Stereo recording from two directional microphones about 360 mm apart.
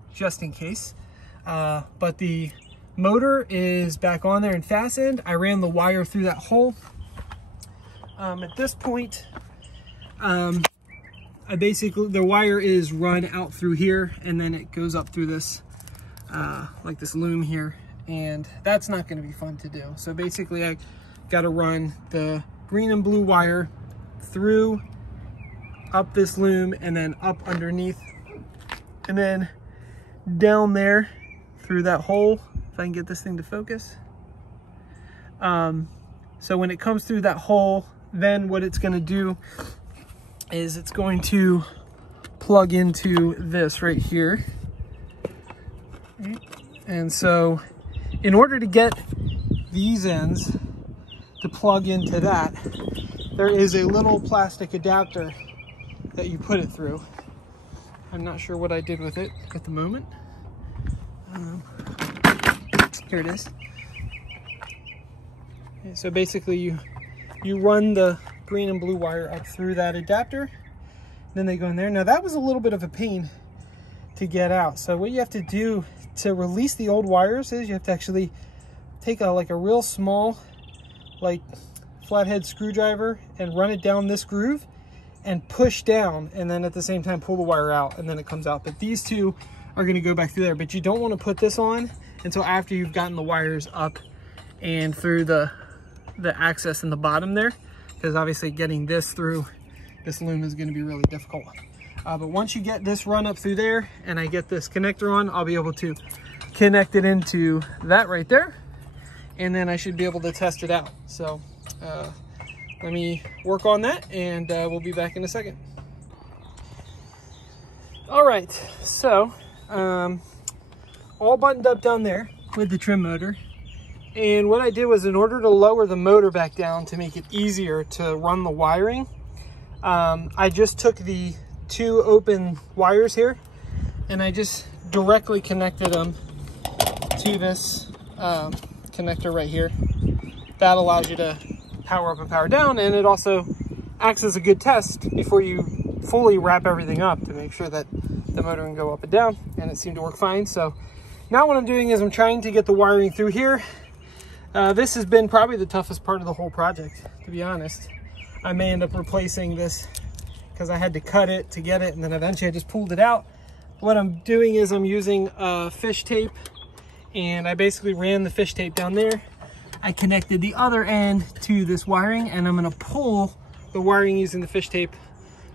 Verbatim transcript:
just in case. Uh, but the motor is back on there and fastened. I ran the wire through that hole. Um, at this point, um, I basically, the wire is run out through here, and then it goes up through this, uh, like this loom here, and that's not going to be fun to do. So basically, I got to run the green and blue wire through, up this loom, and then up underneath, and then down there through that hole, if I can get this thing to focus. Um, so when it comes through that hole, then what it's going to do is it's going to plug into this right here. And so in order to get these ends to plug into that, there is a little plastic adapter that you put it through. I'm not sure what I did with it at the moment. Um, here it is. Okay, so basically you you run the green and blue wire up through that adapter, then they go in there. Now that was a little bit of a pain to get out. So what you have to do to release the old wires is you have to actually take a like a real small like flathead screwdriver and run it down this groove and push down, and then at the same time pull the wire out, and then it comes out. But these two are going to go back through there, but you don't want to put this on until after you've gotten the wires up and through the the access in the bottom there, because obviously getting this through this loom is going to be really difficult. Uh, but once you get this run up through there and I get this connector on, I'll be able to connect it into that right there, and then I should be able to test it out. So uh, let me work on that, and uh, we'll be back in a second. All right, so um, all buttoned up down there with the trim motor. And what I did was, in order to lower the motor back down to make it easier to run the wiring, um, I just took the two open wires here and I just directly connected them to this um, connector right here. That allows you to power up and power down, and it also acts as a good test before you fully wrap everything up to make sure that the motor can go up and down, and it seemed to work fine. So now what I'm doing is I'm trying to get the wiring through here. Uh, this has been probably the toughest part of the whole project, to be honest. I may end up replacing this because I had to cut it to get it, and then eventually I just pulled it out. What I'm doing is I'm using uh, fish tape, and I basically ran the fish tape down there. I connected the other end to this wiring, and I'm going to pull the wiring using the fish tape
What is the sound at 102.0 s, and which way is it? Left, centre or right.
Speech, centre.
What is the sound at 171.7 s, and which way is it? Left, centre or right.
Speech, centre.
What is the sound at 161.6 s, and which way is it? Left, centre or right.
Speech, left.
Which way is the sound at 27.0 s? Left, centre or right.
Centre.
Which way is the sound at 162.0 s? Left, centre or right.
Centre.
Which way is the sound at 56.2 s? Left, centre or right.
Centre.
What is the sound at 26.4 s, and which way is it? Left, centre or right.
Speech, left.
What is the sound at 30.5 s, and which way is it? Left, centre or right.
Speech, centre.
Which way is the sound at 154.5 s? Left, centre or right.
Centre.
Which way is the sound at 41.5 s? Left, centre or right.
Centre.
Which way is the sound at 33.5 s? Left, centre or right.
Centre.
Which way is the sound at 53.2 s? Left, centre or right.
Centre.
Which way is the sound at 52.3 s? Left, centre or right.
Centre.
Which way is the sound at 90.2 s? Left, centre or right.
Centre.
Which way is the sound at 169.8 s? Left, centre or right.
Centre.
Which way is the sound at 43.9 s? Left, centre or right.
Centre.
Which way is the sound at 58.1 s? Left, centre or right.
Centre.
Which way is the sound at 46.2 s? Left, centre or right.
Centre.